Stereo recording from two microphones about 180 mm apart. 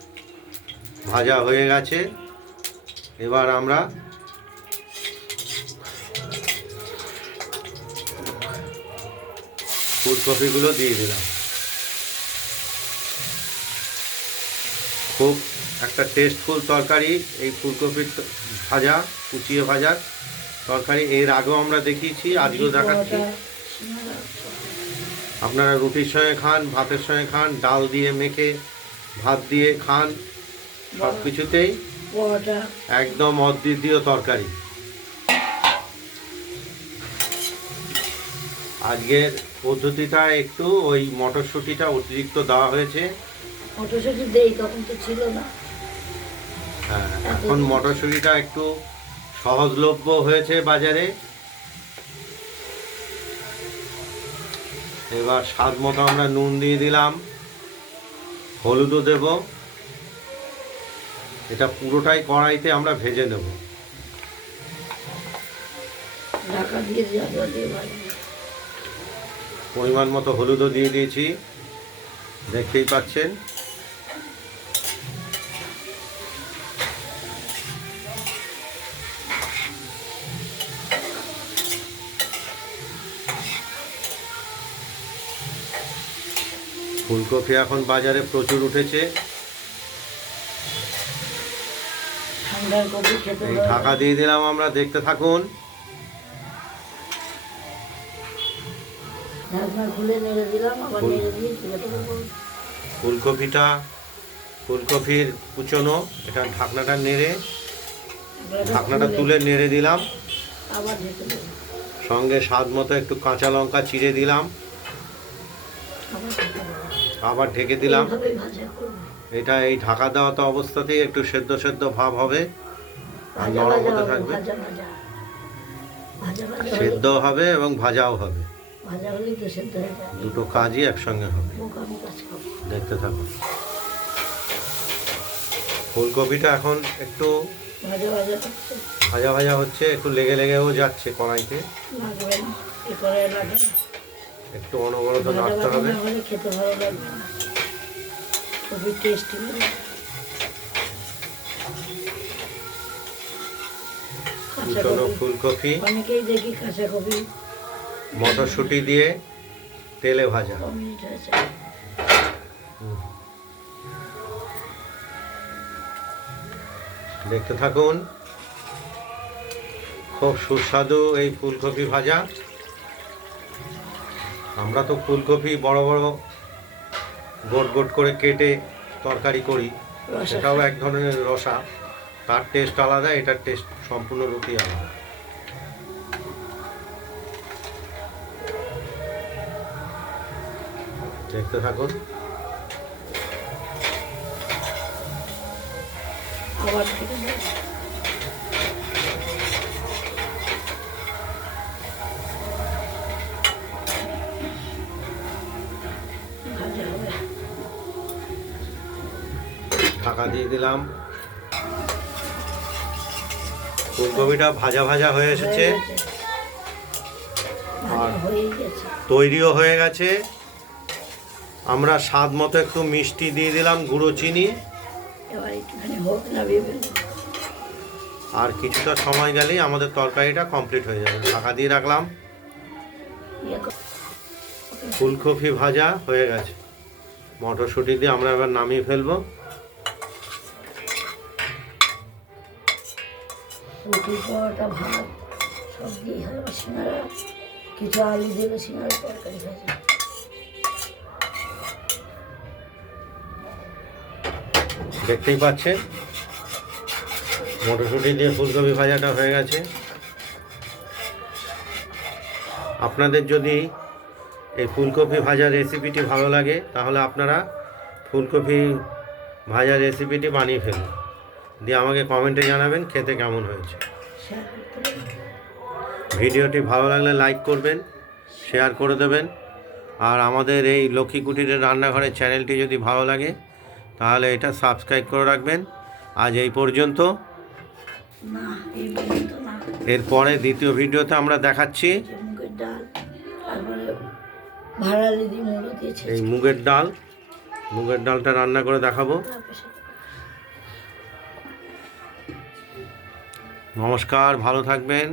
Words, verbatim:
ভাজা হয়ে গেছে। এবার আমরা ফুলকপিগুলো দিয়ে দিলাম। খুব একটা টেস্টফুল তরকারি এই ফুলকপির ভাজা, কুচিয়ে ভাজার তরকারি। এর আগেও আমরা দেখিয়েছি, আজকেও দেখাচ্ছি। আপনারা রুটির সঙ্গে খান, ভাতের সঙ্গে খান, ডাল দিয়ে মেখে ভাত দিয়ে খান, সব কিছুতেই একদম অদ্বিতীয় তরকারি। আজকের পদ্ধতিটা একটু ওই মটরশুঁটিটা অতিরিক্ত দেওয়া হয়েছে। মটরশুঁটি দেই, তখন তো ছিল না। হ্যাঁ, এখন মটরশুঁটিটা একটু সহজলভ্য হয়েছে বাজারে। এবার স্বাদ মতো আমরা নুন দিয়ে দিলাম, হলুদও দেব। এটা পুরোটাই কড়াইতে আমরা ভেজে নেব। পরিমাণ মতো হলুদও দিয়ে দিয়েছি, দেখতেই পাচ্ছেন। ফুলকপি এখন বাজারে প্রচুর উঠেছে। এই ঢাকা দিয়ে দিলাম আমরা, দেখতে থাকুন। ফুলকপিটা ফুলকপির কুচনো, এটা ঢাকনাটা নেড়ে ঢাকনাটা তুলে নেড়ে দিলাম। সঙ্গে স্বাদ মতো একটু কাঁচা লঙ্কা চিড়ে দিলাম, আবার ঢেকে দিলাম। এটা এই ঢাকা দেওয়া তো অবস্থাতেই একটু সেদ্ধ সেদ্ধ ভাব হবে আর নরম হতে থাকবে, সেদ্ধ হবে এবং ভাজাও হবে, দুটো কাজই একসঙ্গে হবে। দেখতে থাকুন। ফুলকপিটা এখন একটু ভাজা ভাজা হচ্ছে, একটু লেগে লেগেও যাচ্ছে কড়াইতে, একটু অনবরত নাড়তে হবে। খেতে ভালো লাগবে, খুবই টেস্টি। ফুলকপি অনেকেই দেখি কাঁচা কপি মটরশুঁটি দিয়ে তেলে ভাজা। দেখতে থাকুন, খুব সুস্বাদু এই ফুলকপি ভাজা। আমরা তো ফুলকপি বড় বড় গোট গোট করে কেটে তরকারি করি, সেটাও এক ধরনের রসা, তার টেস্ট আলাদা, এটার টেস্ট সম্পূর্ণরূপে আলাদা। দেখতে থাকুন। ঢাকা দিয়ে দিলাম। ফুলকপিটা ভাজা ভাজা হয়ে এসেছে আর তৈরিও হয়ে গেছে। আমরা স্বাদ মতো একটু মিষ্টি দিয়ে দিলাম, গুঁড়ো চিনি, আর কিছুটা সময় গেলেই আমাদের তরকারিটা কমপ্লিট হয়ে যাবে। ঢাকা দিয়ে রাখলাম। ফুলকপি ভাজা হয়ে গেছে। মটরশুঁটি দিয়ে আমরা এবার নামিয়ে ফেলবো। রুটি, পরোটা, ভাত সব দিয়ে হবে। সিঙ্গারা কিছু আলু দেবে, সিঙ্গারা তরকারি ভাজা। দেখতেই পাচ্ছেন মটরশুঁটি দিয়ে ফুলকপি ভাজাটা হয়ে গেছে। আপনাদের যদি এই ফুলকপি ভাজা রেসিপিটি ভালো লাগে তাহলে আপনারা ফুলকপি ভাজা রেসিপিটি বানিয়ে ফেলুন, দিয়ে আমাকে কমেন্টে জানাবেন খেতে কেমন হয়েছে। ভিডিওটি ভালো লাগলে লাইক করবেন, শেয়ার করে দেবেন, আর আমাদের এই লক্ষ্মী কুটিরের রান্নাঘরের চ্যানেলটি যদি ভালো লাগে তাহলে এটা সাবস্ক্রাইব করে রাখবেন। আজ এই পর্যন্ত। এরপরে দ্বিতীয় ভিডিওতে আমরা দেখাচ্ছি এই মুগের ডাল। মুগের ডালটা রান্না করে দেখাবো। নমস্কার, ভালো থাকবেন।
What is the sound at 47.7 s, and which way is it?
A man's voice, 25° right (ahead or behind).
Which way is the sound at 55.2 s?
30° right (ahead or behind).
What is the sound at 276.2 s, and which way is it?
A man's voice, 20° right (ahead or behind).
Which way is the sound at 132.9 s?
30° right (ahead or behind).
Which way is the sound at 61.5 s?
25° right (ahead or behind).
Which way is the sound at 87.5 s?
25° right (ahead or behind).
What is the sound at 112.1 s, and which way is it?
A man's voice, 25° right (ahead or behind).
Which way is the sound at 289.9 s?
20° right (ahead or behind).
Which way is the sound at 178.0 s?
35° right (ahead or behind).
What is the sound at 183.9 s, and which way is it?
Speech, 45° right (ahead or behind).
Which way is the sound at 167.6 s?
25° right (ahead or behind).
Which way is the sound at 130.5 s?
25° right (ahead or behind).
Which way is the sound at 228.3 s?
20° right (ahead or behind).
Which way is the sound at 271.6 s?
20° right (ahead or behind).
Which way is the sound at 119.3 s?
25° right (ahead or behind).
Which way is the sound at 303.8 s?
25° right (ahead or behind).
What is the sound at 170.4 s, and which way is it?
Speech, 25° right (ahead or behind).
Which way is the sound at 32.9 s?
35° right (ahead or behind).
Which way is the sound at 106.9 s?
25° right (ahead or behind).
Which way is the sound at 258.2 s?
25° right (ahead or behind).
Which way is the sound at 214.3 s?
20° right (ahead or behind).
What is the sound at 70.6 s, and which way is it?
Speech, 25° right (ahead or behind).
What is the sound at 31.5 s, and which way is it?
Speech, 30° right (ahead or behind).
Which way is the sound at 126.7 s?
25° right (ahead or behind).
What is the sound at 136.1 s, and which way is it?
Speech, 25° right (ahead or behind).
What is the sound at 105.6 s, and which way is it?
A man's voice, 25° right (ahead or behind).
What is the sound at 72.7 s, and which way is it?
Speech, 20° right (ahead or behind).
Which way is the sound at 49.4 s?
30° right (ahead or behind).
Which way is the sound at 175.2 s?
35° right (ahead or behind).